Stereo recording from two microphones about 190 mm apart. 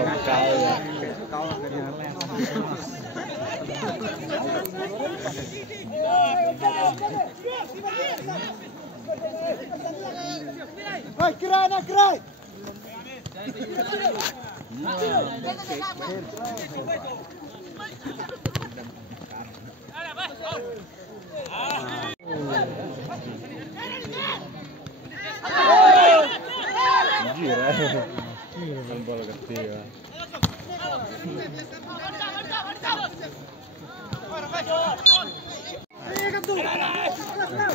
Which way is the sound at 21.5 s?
35° left (ahead or behind).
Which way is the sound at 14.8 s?
45° right (ahead or behind).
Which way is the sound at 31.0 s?
75° left (ahead or behind).